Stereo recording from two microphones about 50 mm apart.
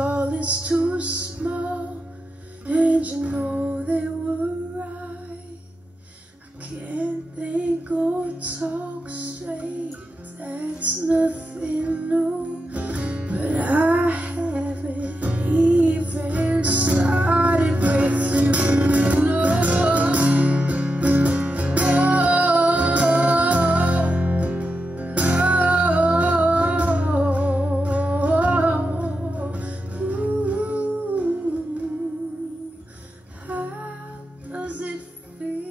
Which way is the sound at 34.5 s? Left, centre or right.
Right.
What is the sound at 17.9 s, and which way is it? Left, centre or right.
Music, right.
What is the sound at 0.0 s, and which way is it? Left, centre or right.
Music, right.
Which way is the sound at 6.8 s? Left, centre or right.
Right.